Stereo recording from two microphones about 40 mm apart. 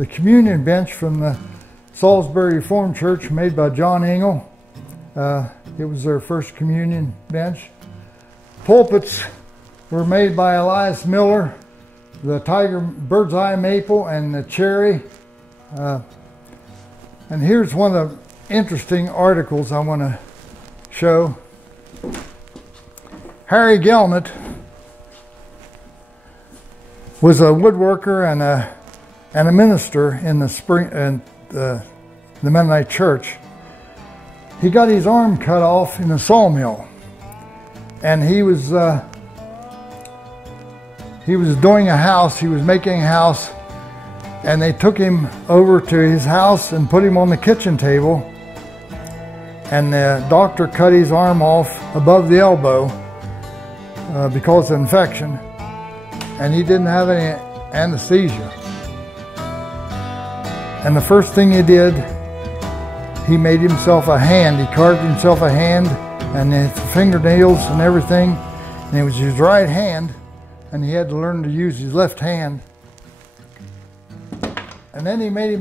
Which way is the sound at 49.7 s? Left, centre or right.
Left.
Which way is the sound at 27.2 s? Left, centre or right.
Left.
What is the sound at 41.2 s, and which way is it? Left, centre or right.
Speech, left.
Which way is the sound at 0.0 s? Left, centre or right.
Left.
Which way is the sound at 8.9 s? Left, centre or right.
Left.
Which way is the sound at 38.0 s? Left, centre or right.
Left.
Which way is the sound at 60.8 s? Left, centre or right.
Left.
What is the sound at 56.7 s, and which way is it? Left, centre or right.
Speech, left.